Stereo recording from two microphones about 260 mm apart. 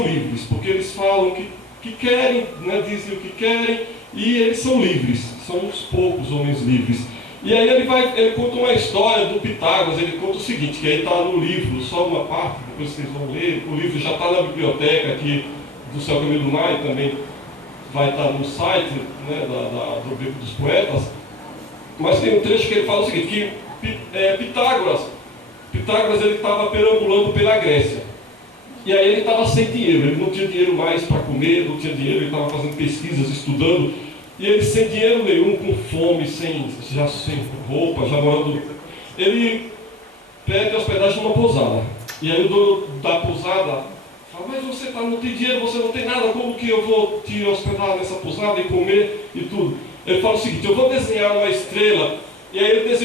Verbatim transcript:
livres, porque eles falam o que, que querem, né, dizem o que querem, e eles são livres, são uns poucos homens livres. E aí ele, vai, ele conta uma história do Pitágoras, ele conta o seguinte, que aí está no livro, só uma parte, depois vocês vão ler, o livro já está na biblioteca aqui do Céu Caminho do Mar, e também vai estar no site, né, da, da, do Beco dos Poetas, mas tem um trecho que ele fala o seguinte, que é, Pitágoras, Pitágoras ele estava perambulando pela Grécia, e aí ele estava sem dinheiro, ele não tinha dinheiro mais para comer, não tinha dinheiro, ele estava fazendo pesquisas, estudando, e ele sem dinheiro nenhum, com fome, sem, já sem roupa, já morando, ele pede hospedagem numa pousada, e aí o dono da pousada fala, mas você tá, não tem dinheiro, você não tem nada, como que eu vou te hospedar nessa pousada e comer e tudo? Ele fala o seguinte, eu vou desenhar uma estrela, e aí ele desenha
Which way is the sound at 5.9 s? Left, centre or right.
Left.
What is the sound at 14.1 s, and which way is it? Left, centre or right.
Speech, centre.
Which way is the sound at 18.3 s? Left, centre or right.
Left.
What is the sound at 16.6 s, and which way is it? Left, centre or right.
A man's voice, centre.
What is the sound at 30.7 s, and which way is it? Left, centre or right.
A man's voice, centre.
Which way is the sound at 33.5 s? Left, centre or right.
Left.